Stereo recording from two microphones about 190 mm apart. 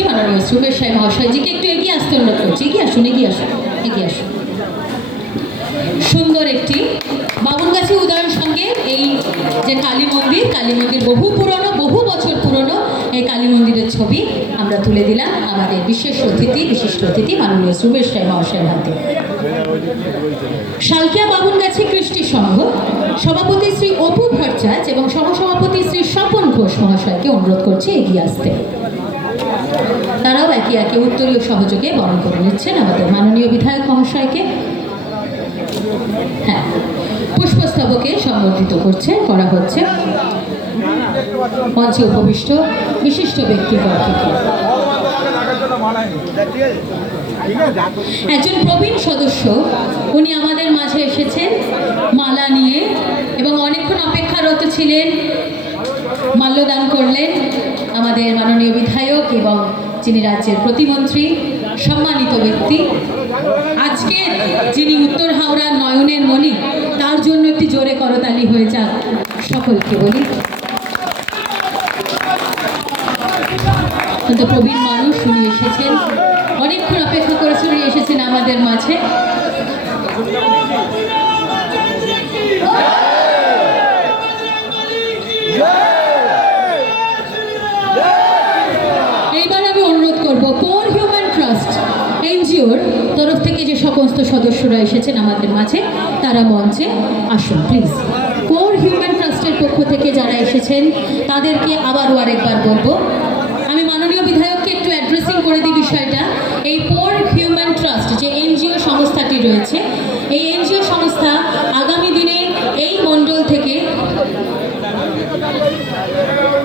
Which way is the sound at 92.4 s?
50° right (ahead or behind).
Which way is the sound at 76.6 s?
45° right (ahead or behind).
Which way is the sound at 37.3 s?
50° right (ahead or behind).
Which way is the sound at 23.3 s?
50° right (ahead or behind).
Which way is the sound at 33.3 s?
45° right (ahead or behind).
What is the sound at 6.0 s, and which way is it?
A woman's voice, 50° right (ahead or behind).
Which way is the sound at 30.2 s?
45° right (ahead or behind).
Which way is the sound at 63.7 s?
55° right (ahead or behind).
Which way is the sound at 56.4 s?
50° right (ahead or behind).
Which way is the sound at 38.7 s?
50° right (ahead or behind).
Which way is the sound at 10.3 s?
45° right (ahead or behind).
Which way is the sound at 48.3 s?
40° right (ahead or behind).